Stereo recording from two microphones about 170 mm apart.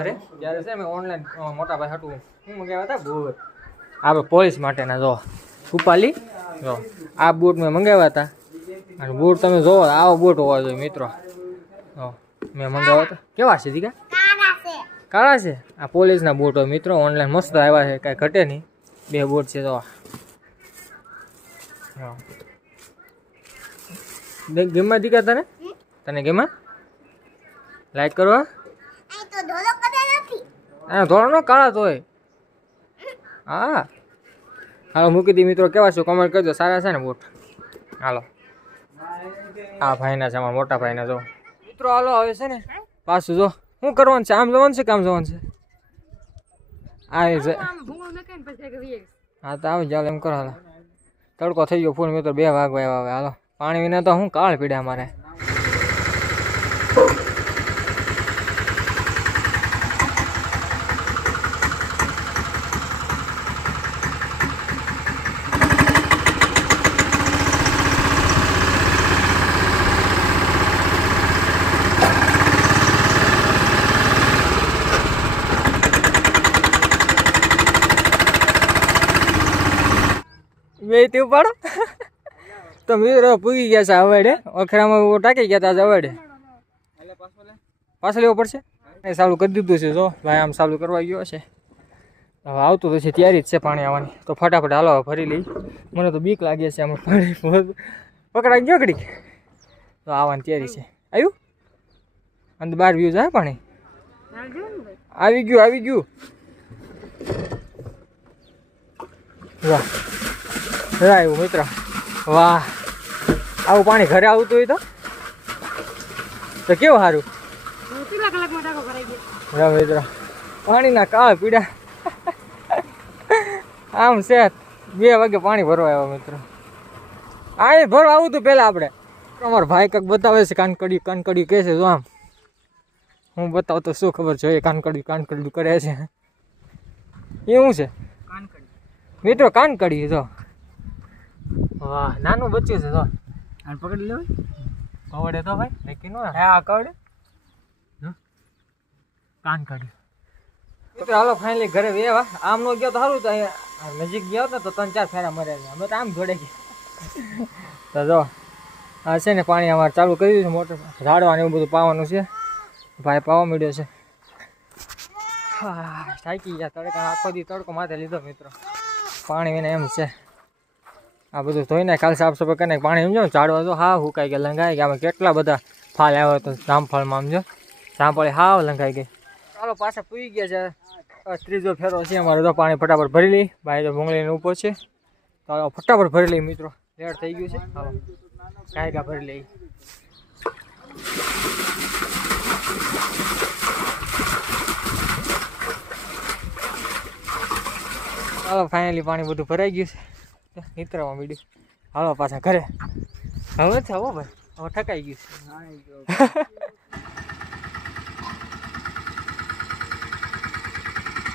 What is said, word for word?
ત્યારે છે મેં ઓનલાઈન મોટા ભાઈ હાટું હું મંગાવ્યા હતા બૂટ આપણે પોલીસ માટેના જો કુપાલી જો આ બૂટ મેં મંગાવ્યા હતા અને બૂટ તમે જોવો આવો બૂટ હોવા જોઈએ મિત્રો જો મેં મંગાવ્યા હતા કેવા છે દીકા કાળા છે આ પોલીસના બૂટ હોય મિત્રો ઓનલાઈન મસ્ત આવ્યા છે કાંઈ ઘટે નહીં બે બૂટ છે તો ગેમમાં દીકા તને તને ગેમમાં લાઈક કરો હા ધોળો નો કાળા તો હોય હા હાલો મૂકી દી મિત્રો કેવા છો કમેન્ટ કરજો સારા છે ને બૂટ હાલો આ ભાઈના છે અમારા મોટા ભાઈના જો મિત્રો હાલો હવે છે ને પાછું જો શું કરવાનું છે આમ જવાનું છે કામ જવાનું છે આ હા તો આવી ચાલો એમ કરો હાલો તડકો થઈ ગયો ફૂલ મિત્રો બે વાગવા આવ્યા હવે હાલો પાણી વિના તો હું કાળ પીડ્યા અમારે બે પાડો તો મિત્રો પૂગી ગયા છે અવાડે અખરામાં ટાંકી ગયા હતા અવાડે પાછળ લેવો પડશે એ ચાલુ કરી દીધું છે જો ભાઈ આમ ચાલુ કરવા ગયો છે હવે આવતું તો છે તૈયારી જ છે પાણી આવવાની તો ફટાફટ હાલો ફરી લઈ મને તો બીક લાગે છે આમાં પાણી પકડાઈ ગયો ઘડીક તો આવવાની તૈયારી છે આવ્યું અંદર બાર વ્યૂ જાય પાણી આવી ગયું આવી ગયું વાહ આવ્યું મિત્ર વાહ આવું પાણી ઘરે આવતું હોય તો તો કેવું સારું મિત્ર પાણીના કાળ પીડા આમ છે બે વાગે પાણી ભરવા આવ્યો મિત્રો આ ભરવા આવું હતું પેલા આપણે અમારો ભાઈ કંઈક બતાવે છે કાનકડી કાનકડી કહે છે જો આમ હું બતાવું તો શું ખબર જોઈએ કાનકડી કાનકડી કરે છે એ શું છે મિત્રો કાનકડી જો વાહ નાનું બચ્ચું છે તો આ પકડી લે કવડે તો ભાઈ લેકી નો હા કવડે કાન કાઢ્યું તો હાલો ફાઇનલી ઘરે વેવા આમ નો ગયો તો સારું તો નજીક ગયો ને તો ત્રણ ચાર ફેરા મરે છે અમે તો આમ જોડે ગયા તો જો આ છે ને પાણી અમારે ચાલુ કરી દીધું મોટર ઝાડવાનું એવું બધું પાવાનું છે ભાઈ પાવા મળ્યો છે હા થાકી ગયા તડકા આખો દી તડકો માથે લીધો મિત્રો પાણી વિના એમ છે આ બધું ધોઈને કાલ સાફ સફાઈ કરીને પાણી સમજો ઝાડવા તો હા હુકાઈ ગયા લંગાઈ ગયા આમાં કેટલા બધા ફાલ આવ્યો હતો જામફળમાં સમજો જામફળી હાવ લંગાઈ ગઈ ચાલો પાછા પૂઈ ગયા છે ત્રીજો ફેરો છે અમારે તો પાણી ફટાફટ ભરી લઈ ભાઈ તો ભૂંગળીને ઉપર છે તો ફટાફટ ભરી લઈ મિત્રો લેટ થઈ ગયું છે ચાલો કાંઈ કા ભરી લઈ ચાલો ફાઇનલી પાણી બધું ભરાઈ ગયું છે નીતરવા મીડ્યું હાલો પાછા ઘરે હવે છે હો ભાઈ હવે ઠકાઈ ગયું છે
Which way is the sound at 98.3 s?
10° left (ahead or behind).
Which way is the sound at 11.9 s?
10° left (ahead or behind).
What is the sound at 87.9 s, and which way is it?
A man's voice, centre (ahead or behind).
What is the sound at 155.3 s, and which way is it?
Speech, 35° left (ahead or behind).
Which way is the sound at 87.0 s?
40° left (ahead or behind).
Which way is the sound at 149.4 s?
20° left (ahead or behind).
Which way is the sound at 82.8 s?
15° right (ahead or behind).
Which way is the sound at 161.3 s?
10° right (ahead or behind).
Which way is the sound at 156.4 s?
35° left (ahead or behind).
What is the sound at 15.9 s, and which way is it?
Speech, 25° left (ahead or behind).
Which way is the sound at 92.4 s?
25° left (ahead or behind).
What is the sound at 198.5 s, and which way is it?
Speech, centre (ahead or behind).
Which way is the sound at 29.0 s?
Centre (ahead or behind).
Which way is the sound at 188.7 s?
5° left (ahead or behind).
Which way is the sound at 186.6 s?
5° left (ahead or behind).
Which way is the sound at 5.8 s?
10° left (ahead or behind).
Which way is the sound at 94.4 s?
Centre (ahead or behind).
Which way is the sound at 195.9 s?
15° left (ahead or behind).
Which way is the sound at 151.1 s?
Centre (ahead or behind).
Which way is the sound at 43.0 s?
5° right (ahead or behind).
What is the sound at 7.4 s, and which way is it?
Speech, 15° left (ahead or behind).